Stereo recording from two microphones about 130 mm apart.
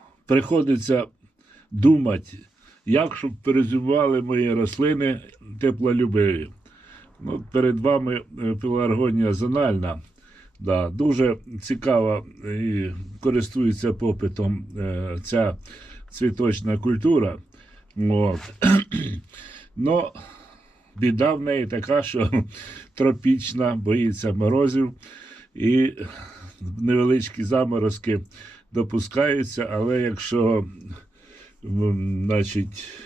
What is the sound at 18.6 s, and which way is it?
Throat clearing, 15° left (ahead or behind).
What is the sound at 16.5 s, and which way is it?
Speech, 15° left (ahead or behind).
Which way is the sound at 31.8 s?
15° left (ahead or behind).